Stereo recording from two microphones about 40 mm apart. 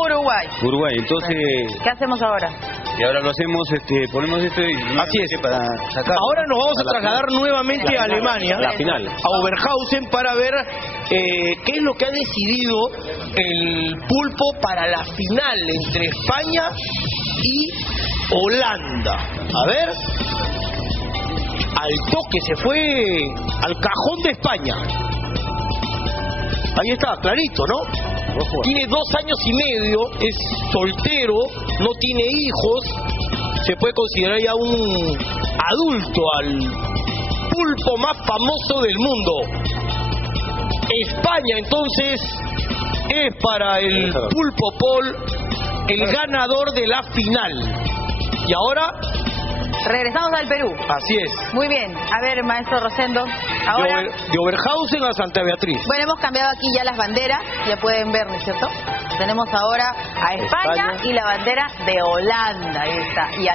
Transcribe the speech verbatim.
Uruguay. Uruguay, entonces... ¿Qué hacemos ahora? Y ahora lo hacemos, este, ponemos esto y... Así es. Para sacar ahora nos vamos a, a trasladar final. nuevamente a Alemania, la final. a Oberhausen, para ver eh, qué es lo que ha decidido el pulpo para la final entre España y Holanda. A ver... Al toque, se fue al cajón de España. Ahí está, clarito, ¿no? Tiene dos años y medio, es soltero, no tiene hijos, se puede considerar ya un adulto, al pulpo más famoso del mundo. España, entonces, es para el Pulpo Paul el ganador de la final. Y ahora... regresamos al Perú. Así es. Muy bien. A ver, maestro Rosendo. Ahora... De, de Oberhausen a Santa Beatriz. Bueno, hemos cambiado aquí ya las banderas. Ya pueden ver, ¿no es cierto? Tenemos ahora a España, España. y la bandera de Holanda. Ahí está. Y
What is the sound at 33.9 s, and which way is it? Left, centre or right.
A man's voice, left.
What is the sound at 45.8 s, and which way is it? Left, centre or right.
A man's voice, left.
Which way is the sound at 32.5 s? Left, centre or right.
Left.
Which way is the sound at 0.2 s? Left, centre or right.
Left.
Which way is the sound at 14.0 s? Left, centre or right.
Left.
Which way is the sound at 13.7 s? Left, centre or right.
Left.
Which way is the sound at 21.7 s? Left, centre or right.
Left.